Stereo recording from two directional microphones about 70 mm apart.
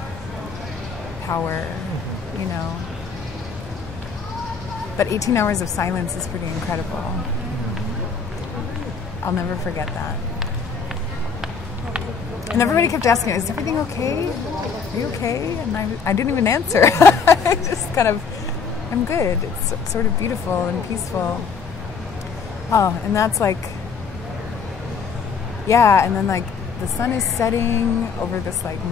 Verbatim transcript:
power, you know. But eighteen hours of silence is pretty incredible. I'll never forget that. And everybody kept asking, is everything okay? Are you okay? And I, I didn't even answer. I just kind of, I'm good. It's sort of beautiful and peaceful. Oh, and that's like, yeah, and then like the sun is setting over this like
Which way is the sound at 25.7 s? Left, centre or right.
Left.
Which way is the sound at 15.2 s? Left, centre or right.
Left.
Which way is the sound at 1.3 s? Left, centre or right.
Left.